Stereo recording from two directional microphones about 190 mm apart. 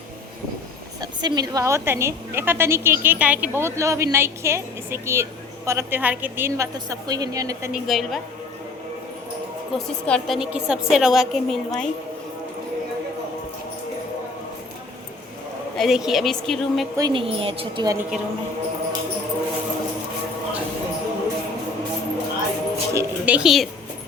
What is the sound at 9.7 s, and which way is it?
A woman's voice, centre (ahead or behind).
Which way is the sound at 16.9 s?
25° right (ahead or behind).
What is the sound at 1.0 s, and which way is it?
A woman's voice, 20° right (ahead or behind).